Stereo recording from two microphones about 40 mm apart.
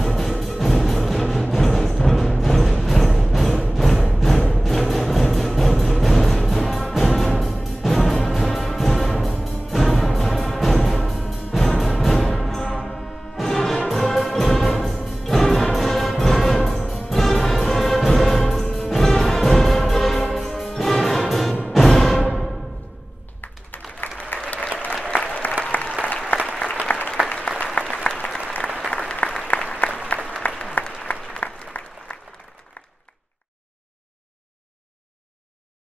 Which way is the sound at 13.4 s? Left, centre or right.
Centre.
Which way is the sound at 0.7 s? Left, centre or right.
Centre.